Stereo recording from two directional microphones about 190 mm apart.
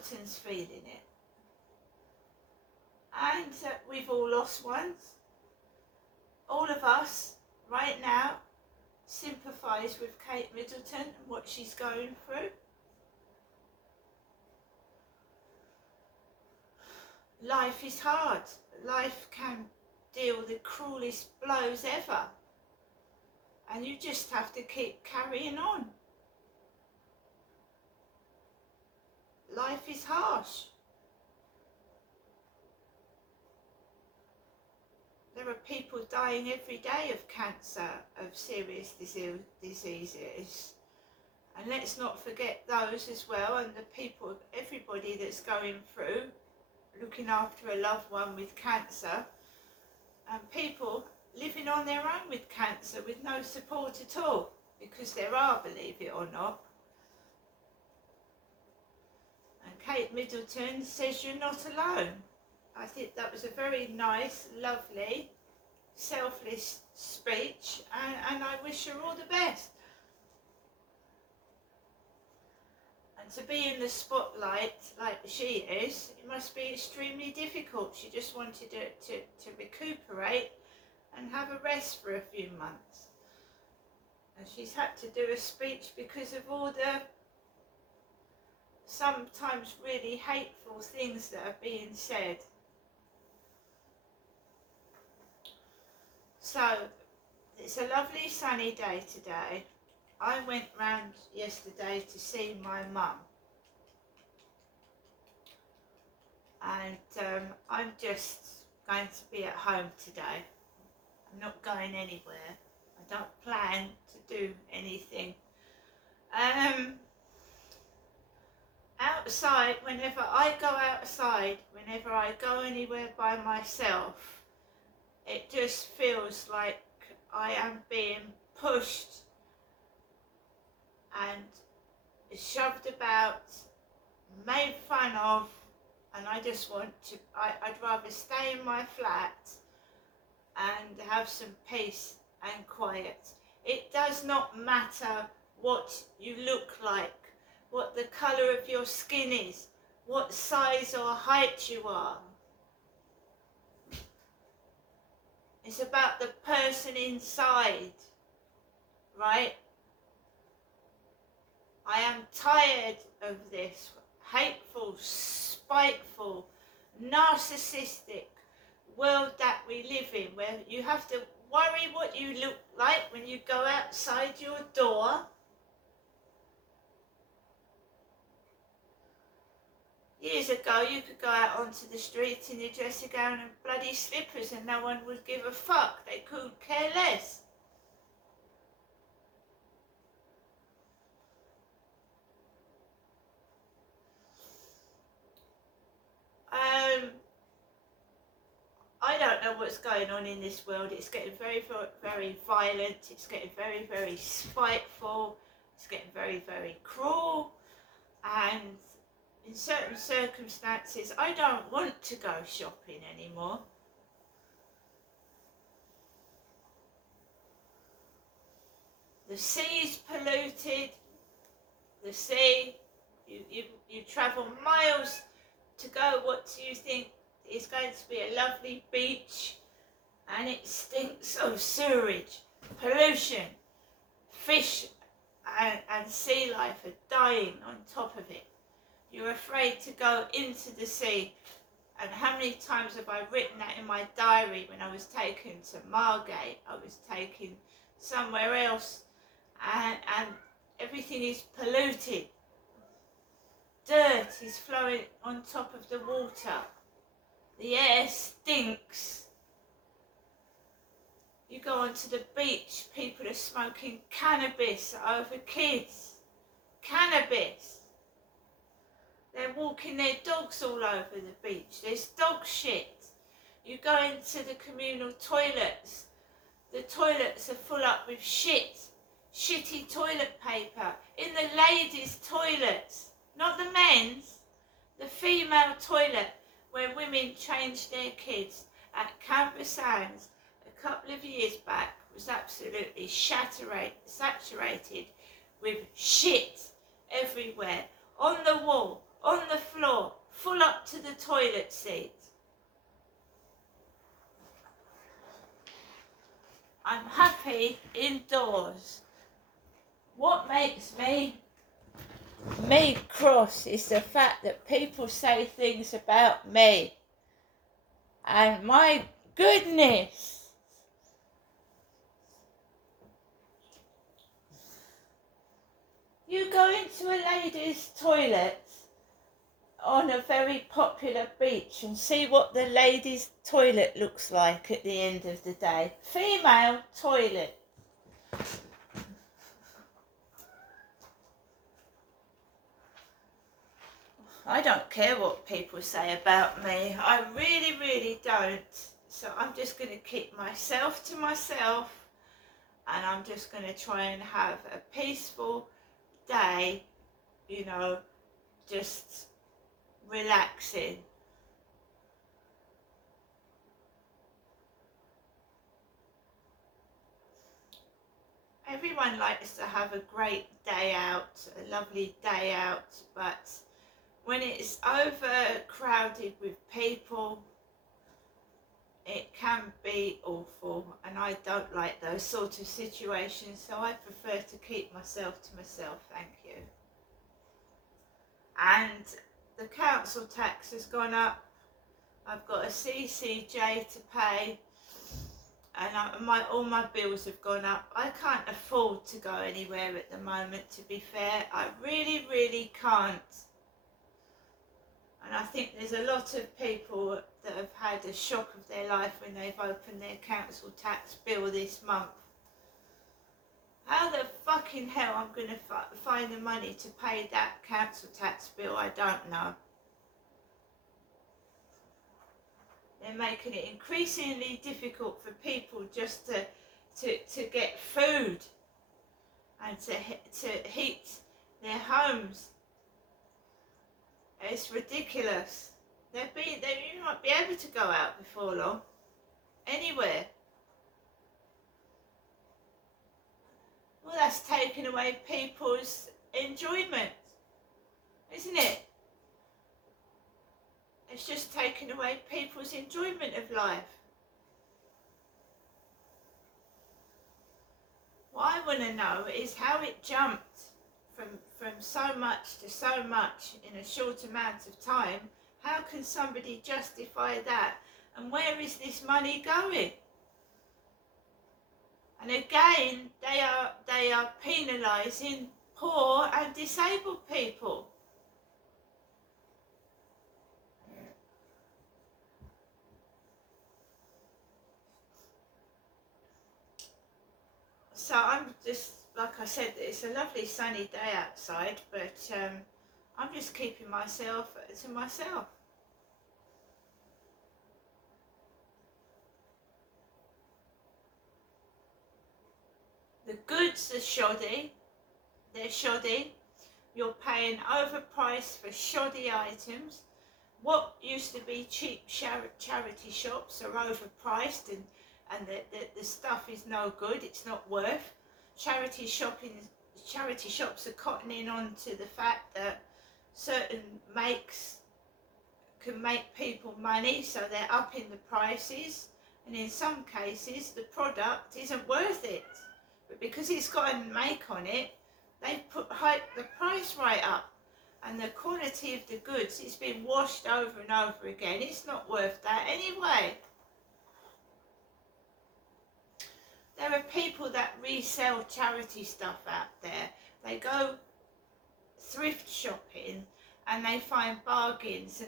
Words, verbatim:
since feeling it. And uh, we've all lost ones. All of us right now sympathise with Kate Middleton and what she's going through. Life is hard. Life can deal the cruelest blows ever. And you just have to keep carrying on. Life is harsh. There are people dying every day of cancer, of serious diseases. And let's not forget those as well, and the people, everybody that's going through looking after a loved one with cancer, and people living on their own with cancer with no support at all, because there are, believe it or not. And Kate Middleton says you're not alone. I think that was a very nice, lovely, selfless speech, and, and I wish her all the best. And to be in the spotlight like she is, it must be extremely difficult. She just wanted to, to, to recuperate and have a rest for a few months. And she's had to do a speech because of all the sometimes really hateful things that are being said. So, it's a lovely sunny day today. I went round yesterday to see my mum. And um, I'm just going to be at home today. I'm not going anywhere. I don't plan to do anything. Um, outside, whenever I go outside, whenever I go anywhere by myself, it just feels like I am being pushed and shoved about, made fun of, and I just want to, I, I'd rather stay in my flat and have some peace and quiet. It does not matter what you look like, what the colour of your skin is, what size or height you are. It's about the person inside, right? I am tired of this hateful, spiteful, narcissistic world that we live in, where you have to worry what you look like when you go outside your door. Years ago, you could go out onto the streets in your dressing gown and bloody slippers and no one would give a fuck. They could care less. Um, I don't know what's going on in this world. It's getting very, very violent. It's getting very, very spiteful. It's getting very, very cruel. And in certain circumstances, I don't want to go shopping anymore. The sea's polluted. The sea, you, you, you travel miles to go what you think is going to be a lovely beach, and it stinks of sewage, pollution, fish and, and sea life are dying on top of it. You're afraid to go into the sea. And how many times have I written that in my diary when I was taken to Margate, I was taken somewhere else, and, and everything is polluted. Dirt is flowing on top of the water. The air stinks. You go onto the beach, people are smoking cannabis over kids. Cannabis. They're walking their dogs all over the beach. There's dog shit. You go into the communal toilets. The toilets are full up with shit. Shitty toilet paper. In the ladies' toilets. Not the men's. The female toilet where women change their kids at Canvas Sands a couple of years back was absolutely saturated, saturated with shit everywhere, on the wall, on the floor, full up to the toilet seat. I'm happy indoors. What makes me me cross is the fact that people say things about me. And my goodness, you go into a ladies' toilet on a very popular beach and see what the ladies' toilet looks like at the end of the day. Female toilet. I don't care what people say about me. I really, really don't. So I'm just going to keep myself to myself, and I'm just going to try and have a peaceful day, you know, just relaxing. Everyone likes to have a great day out, a lovely day out, but when it's overcrowded with people, it can be awful, and I don't like those sort of situations, so I prefer to keep myself to myself, thank you. And the council tax has gone up. I've got a C C J to pay, and I, my, all my bills have gone up. I can't afford to go anywhere at the moment, to be fair. I really, really can't. And I think there's a lot of people that have had a shock of their life when they've opened their council tax bill this month. How the fucking hell I'm going to find the money to pay that council tax bill, I don't know. They're making it increasingly difficult for people just to to, to get food and to, to heat their homes. It's ridiculous. They'll be, they, you might be able to go out before long. Anywhere. Well, that's taking away people's enjoyment, isn't it? It's just taking away people's enjoyment of life. What I want to know is how it jumped from, from so much to so much in a short amount of time. How can somebody justify that? And where is this money going? And again, they are, they are penalising poor and disabled people. So I'm just, like I said, it's a lovely sunny day outside, but um, I'm just keeping myself to myself. The goods are shoddy, they're shoddy. You're paying overpriced for shoddy items. What used to be cheap char charity shops are overpriced, and and the, the, the stuff is no good, it's not worth. Charity shopping, charity shops are cottoning on to the fact that certain makes can make people money, so they're upping the prices, and in some cases the product isn't worth it. But because it's got a make on it, they've put hiked the price right up, and the quality of the goods, it's been washed over and over again. It's not worth that anyway. There are people that resell charity stuff out there. They go thrift shopping and they find bargains, and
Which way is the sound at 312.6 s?
35° left (ahead or behind).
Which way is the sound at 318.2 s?
40° left (ahead or behind).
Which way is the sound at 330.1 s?
35° left (ahead or behind).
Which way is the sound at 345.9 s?
Centre (ahead or behind).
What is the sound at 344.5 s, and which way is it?
Speech, 20° left (ahead or behind).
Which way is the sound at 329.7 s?
35° left (ahead or behind).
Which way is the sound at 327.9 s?
35° left (ahead or behind).